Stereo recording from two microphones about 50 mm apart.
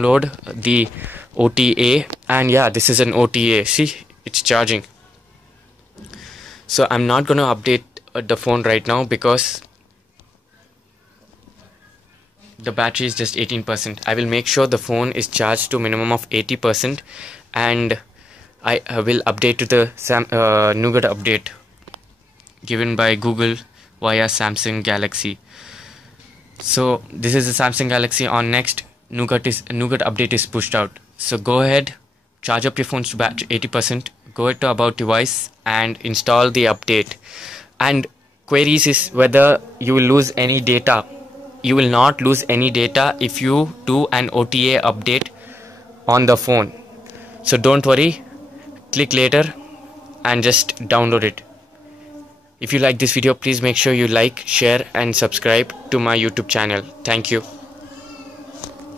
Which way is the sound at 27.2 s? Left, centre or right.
Right.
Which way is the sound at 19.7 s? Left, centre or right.
Right.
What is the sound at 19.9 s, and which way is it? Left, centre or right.
Speech, right.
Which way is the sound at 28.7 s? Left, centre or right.
Right.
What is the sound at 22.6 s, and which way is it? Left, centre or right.
Speech, centre.